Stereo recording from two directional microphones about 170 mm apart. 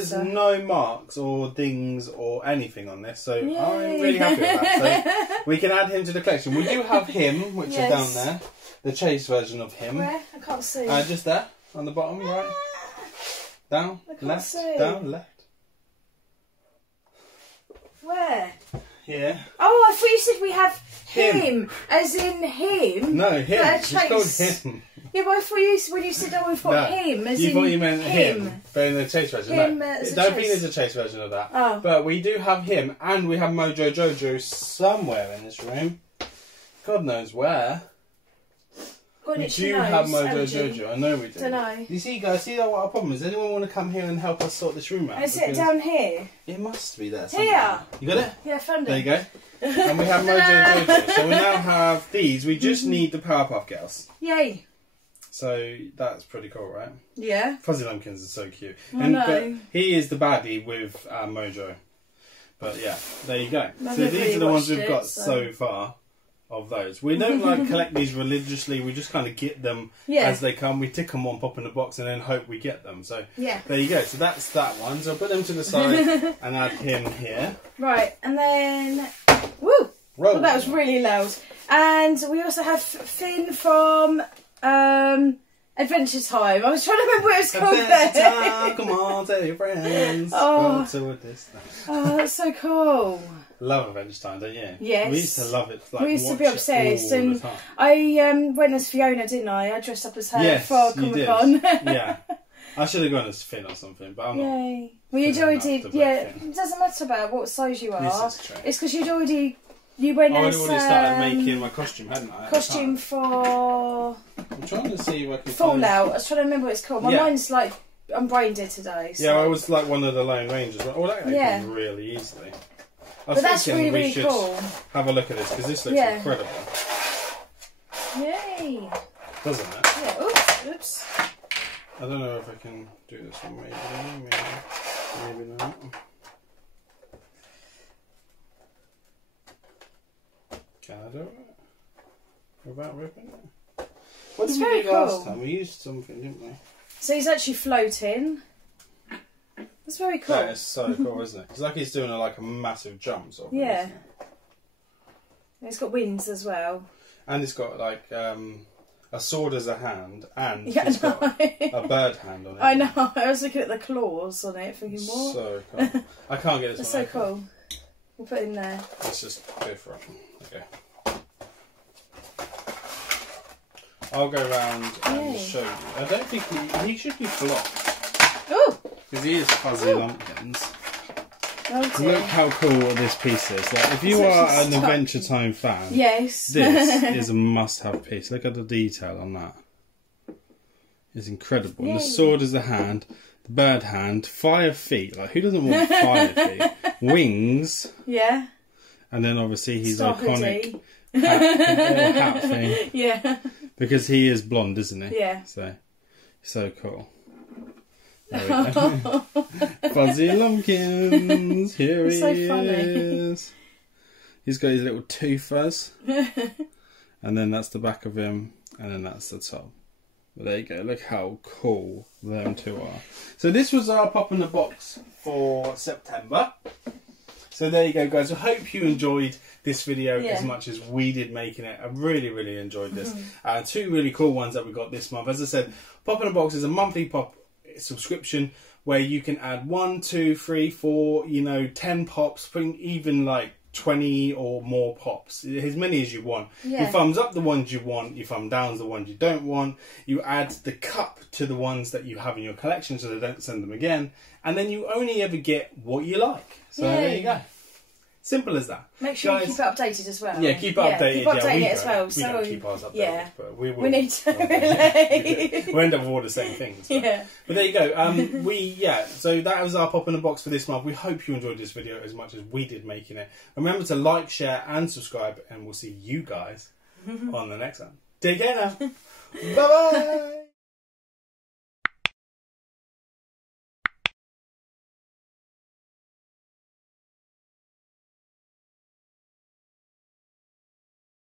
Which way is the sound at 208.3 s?
10° right (ahead or behind).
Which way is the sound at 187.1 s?
60° left (ahead or behind).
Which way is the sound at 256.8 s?
10° left (ahead or behind).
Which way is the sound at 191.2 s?
65° left (ahead or behind).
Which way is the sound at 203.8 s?
65° left (ahead or behind).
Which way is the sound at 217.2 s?
65° left (ahead or behind).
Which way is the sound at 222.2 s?
55° left (ahead or behind).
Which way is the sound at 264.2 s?
10° right (ahead or behind).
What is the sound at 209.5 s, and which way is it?
Speech, 65° left (ahead or behind).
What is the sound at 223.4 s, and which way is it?
Speech, 80° left.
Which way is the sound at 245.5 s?
10° left (ahead or behind).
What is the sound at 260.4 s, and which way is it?
Speech, 10° left (ahead or behind).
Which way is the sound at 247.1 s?
10° left (ahead or behind).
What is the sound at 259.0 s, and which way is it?
Speech, 10° right (ahead or behind).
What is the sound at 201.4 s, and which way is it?
Speech, 10° right (ahead or behind).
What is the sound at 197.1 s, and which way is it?
Speech, 60° left (ahead or behind).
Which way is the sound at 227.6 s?
15° left (ahead or behind).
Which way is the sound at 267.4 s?
15° left (ahead or behind).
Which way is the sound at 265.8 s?
15° left (ahead or behind).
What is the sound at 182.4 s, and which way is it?
Speech, 65° left (ahead or behind).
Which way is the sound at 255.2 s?
10° left (ahead or behind).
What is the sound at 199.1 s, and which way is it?
Speech, 60° left (ahead or behind).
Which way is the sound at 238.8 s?
10° left (ahead or behind).